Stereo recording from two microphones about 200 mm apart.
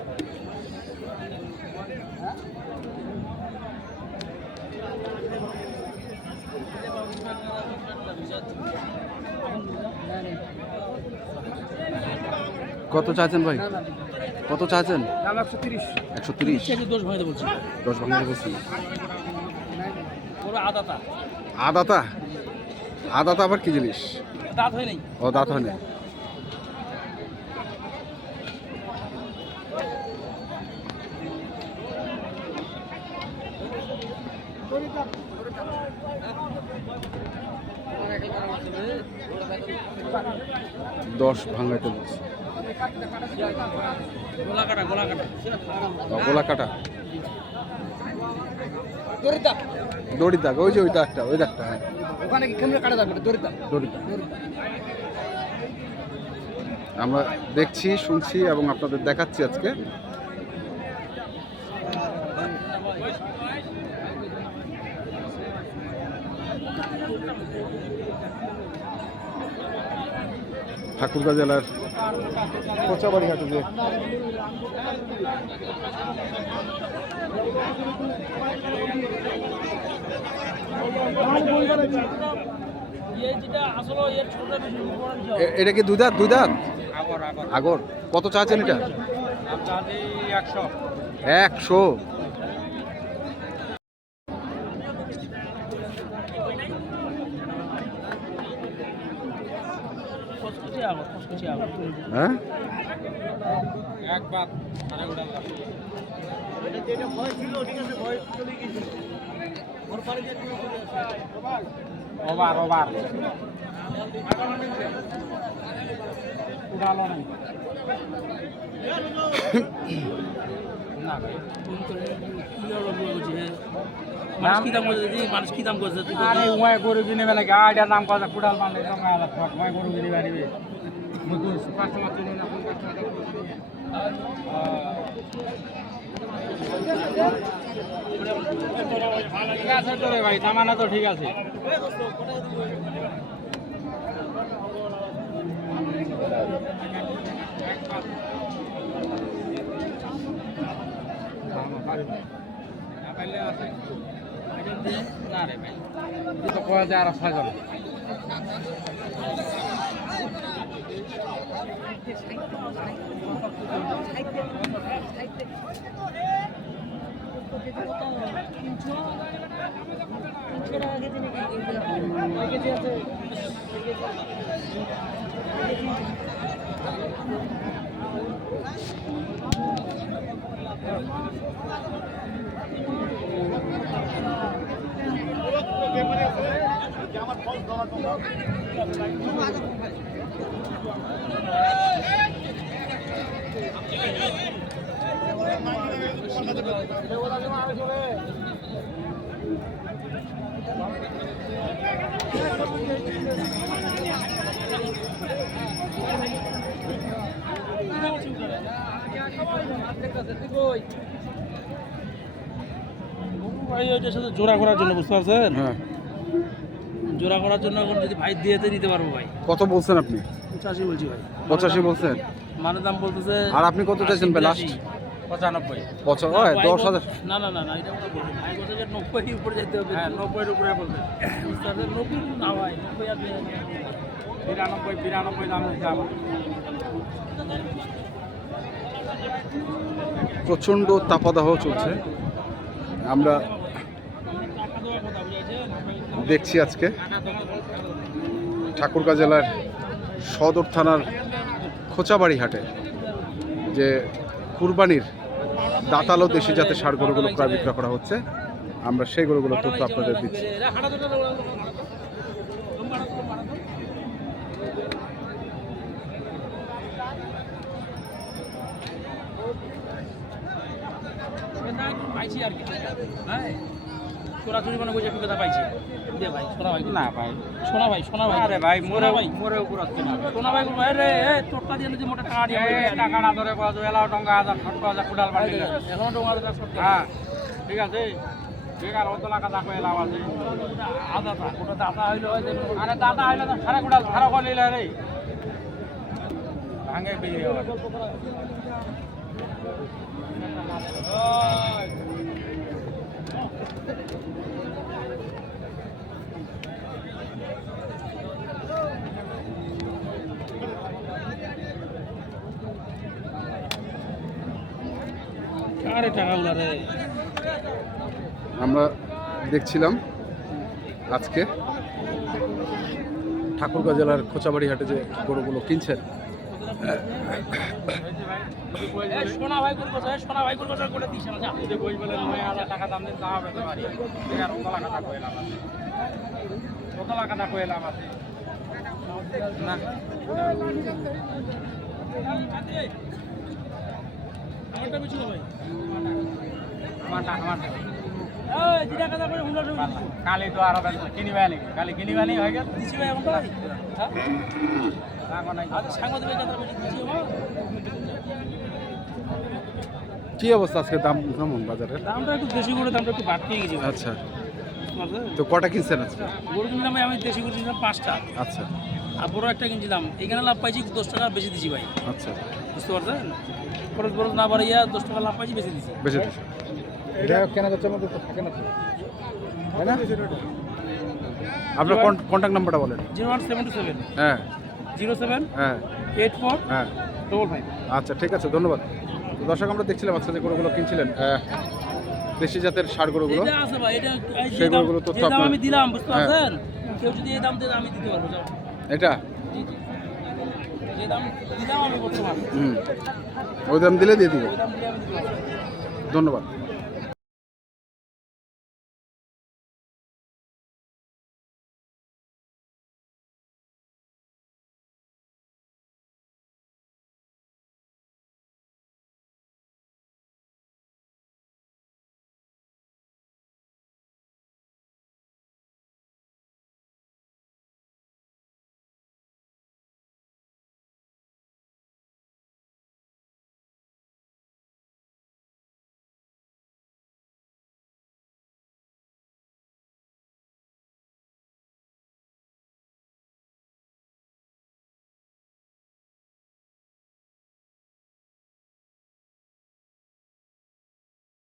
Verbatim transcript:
কত চাচ্ছেন ভাই? কত চাচ্ছেন? একশো তিরিশ। একশো তিরিশ। দশ ভাঙতে বলছি। দশ ভাঙতে বলছি। আদাতা আদাতা আদাতা আবার কি জিনিস? দাঁত হয় নাই। ও দাঁত হয় নাই। দশ ভাঙাইতে বলছি। গোলা কাটা গোলা কাটা গোলা কাটা দড়ির দাগ দড়ির দাগ ওই যে ওই দাগটা ওই দাগটা হ্যাঁ ওখানে কি কেমনে কাটা যাবে? দড়ির দাগ দড়ির দাগ। আমরা দেখছি শুনছি এবং আপনাদের দেখাচ্ছি আজকে। ঠাকুরগাঁ জেলার কোচাবাড়ি হাটে যে এটা কি দুই দাঁত? দুই দাঁত আগর। কত চাচ্ছেন এটা? একশো। হ্যাঁ ওভার ওভার মানুষ কি দাম করছে? মানুষ কি দাম করছে? গরু কিনে বেলা গাড়ির নাম কথা কুড়াল মানে গরু কিনে বাড়িবে কাস্টমার চলে না ঠিক আছে তো রে ভাই, জামানা তো ঠিক আছে। না রে ভাই তো কয়া যায় আর সাজাল জোড়া করার জন্য, বুঝতে পারছেন? হ্যাঁ, জোড়া করার জন্য এখন যদি ভাই দিয়ে নিতে পারবো। ভাই কত বলছেন আপনি? পঁচাশি বলছি ভাই। পঁচাশি বলছেন? মানে দাম বলতেছে। আর আপনি কত চাইছেন ভাই লাস্ট? পঁচানব্বই। পঁচানব্বই দশ হাজার? না না না না, এটা কথা বলছেন ভাই, বলছে যে নব্বই উপরে যেতে হবে। হ্যাঁ, নব্বই এর উপরে বলতে নব্বই না ভাই, নব্বই আপনি বিরানব্বই বিরানব্বই দাম দিতে হবে। প্রচণ্ড তাপদাহ চলছে, আমরা দেখছি আজকে ঠাকুরগাঁ জেলার সদর থানার খোঁচাবাড়ি হাটে যে কুরবানির দাঁতালো দেশি জাতের ষাঁড় গরুগুলো ক্রয় বিক্রয় করা হচ্ছে, আমরা সেই গরুগুলোর তথ্য আপনাদের দিচ্ছি। চোরাচুরি মনে করছে একটু কথা পাইছি দে ভাই সোনা ভাই না ভাই সোনা ভাই সোনা ভাই আরে ভাই মোরে ভাই মোরে উপর আসছে না সোনা ভাই ভাই রে এ তোরটা দিয়ে যে মোটা টাকা দিয়ে টাকা না ধরে পাওয়া যায় এলাও টাকা হাজার ষাট হাজার কুড়াল বাড়ি এখন টাকা হাজার ষাট হ্যাঁ ঠিক আছে বেকার অত টাকা টাকা এলাও আছে আধা টাকা ওটা দাদা হইলো আরে দাদা হইলো না সারা কুড়াল সারা কলিলা রে ভাঙে বেরিয়ে হবে আমরা দেখছিলাম আজকে ঠাকুরগাঁ জেলার খোঁচাবাড়ি হাটে যে গরুগুলো কিনছেন কালি তো আরো কিনিবা নাকি কালি কিনিবা নেই হয়ে গেল দিছি ভাই এখন ভাই কি অবস্থা আজকে দাম কেমন বাজারের? দামটা একটু বেশি করে দামটা একটু বাড়তে গেছে। আচ্ছা তো কটা কিনছেন আজকে? গরু কিনলাম আমি দেশি গরু কিনলাম পাঁচটা। আচ্ছা আর বড় একটা কিনছিলাম এখানে লাভ পাইছি দশ টাকা বেশি দিছি ভাই। আচ্ছা বুঝতে পারছেন খরচ বরচ না বাড়াইয়া দশ টাকা লাভ পাইছি বেশি দিছি বেশি দিছি এটা কেনা যাচ্ছে মধ্যে তো থাকে না তাই না? আপনার কন্ট্যাক্ট নাম্বারটা বলেন। Zero one seven two seven হ্যাঁ জিরো সেভেন হ্যাঁ এইট ফোর হ্যাঁ ডবল ফাইভ। আচ্ছা ঠিক আছে ধন্যবাদ। তো দর্শক আমরা দেখছিলাম আজকে যে গরুগুলো কিনছিলেন দেশি জাতের ষাঁড় গরুগুলো সেই গরুগুলো তথ্য আমি দিলাম বুঝতে পারছেন কেউ যদি এই দাম দেয় আমি দিতে পারবো এটা যে দাম দিলাম আমি বর্তমান হুম ওই দাম দিলে দিয়ে দিব। ধন্যবাদ।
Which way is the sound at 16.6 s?
30° left (ahead or behind).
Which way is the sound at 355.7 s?
15° left (ahead or behind).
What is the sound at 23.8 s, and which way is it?
A man's voice, centre (ahead or behind).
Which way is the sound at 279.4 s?
15° right (ahead or behind).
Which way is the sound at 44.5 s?
50° left (ahead or behind).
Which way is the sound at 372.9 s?
15° left (ahead or behind).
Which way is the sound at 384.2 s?
Centre (ahead or behind).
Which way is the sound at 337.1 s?
5° right (ahead or behind).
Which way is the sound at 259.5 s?
55° right (ahead or behind).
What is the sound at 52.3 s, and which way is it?
Speech, 60° left (ahead or behind).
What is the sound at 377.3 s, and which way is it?
A man's voice, 25° left (ahead or behind).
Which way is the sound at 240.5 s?
Centre (ahead or behind).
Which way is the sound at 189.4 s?
45° left (ahead or behind).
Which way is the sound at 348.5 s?
10° left (ahead or behind).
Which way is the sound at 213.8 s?
25° left (ahead or behind).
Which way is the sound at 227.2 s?
25° left (ahead or behind).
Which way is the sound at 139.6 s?
25° left (ahead or behind).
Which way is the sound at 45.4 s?
50° right (ahead or behind).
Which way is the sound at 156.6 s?
55° left (ahead or behind).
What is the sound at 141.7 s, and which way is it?
A man's voice, 45° left (ahead or behind).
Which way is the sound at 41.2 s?
Centre (ahead or behind).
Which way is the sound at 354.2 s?
60° right (ahead or behind).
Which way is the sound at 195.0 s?
45° right (ahead or behind).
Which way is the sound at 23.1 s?
Centre (ahead or behind).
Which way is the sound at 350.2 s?
5° right (ahead or behind).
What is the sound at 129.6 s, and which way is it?
A man's voice, 45° left (ahead or behind).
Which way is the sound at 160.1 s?
15° left (ahead or behind).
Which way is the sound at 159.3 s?
60° right (ahead or behind).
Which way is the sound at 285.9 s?
15° left (ahead or behind).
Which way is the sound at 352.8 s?
15° left (ahead or behind).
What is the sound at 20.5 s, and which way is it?
A man's voice, 15° left (ahead or behind).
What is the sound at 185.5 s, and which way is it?
Speech, 35° left (ahead or behind).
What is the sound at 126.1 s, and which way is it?
Speech, 25° left (ahead or behind).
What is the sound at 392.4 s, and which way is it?
Speech, centre (ahead or behind).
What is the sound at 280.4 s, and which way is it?
A man's voice, 5° left (ahead or behind).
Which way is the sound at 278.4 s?
Centre (ahead or behind).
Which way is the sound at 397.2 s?
60° left (ahead or behind).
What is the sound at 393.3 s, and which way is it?
A man's voice, 50° left (ahead or behind).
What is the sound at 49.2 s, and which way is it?
Speech, 30° left (ahead or behind).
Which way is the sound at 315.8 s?
45° left (ahead or behind).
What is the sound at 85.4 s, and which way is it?
Speech, centre (ahead or behind).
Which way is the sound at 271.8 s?
15° left (ahead or behind).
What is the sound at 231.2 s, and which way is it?
A man's voice, 15° left (ahead or behind).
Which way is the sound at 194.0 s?
60° right (ahead or behind).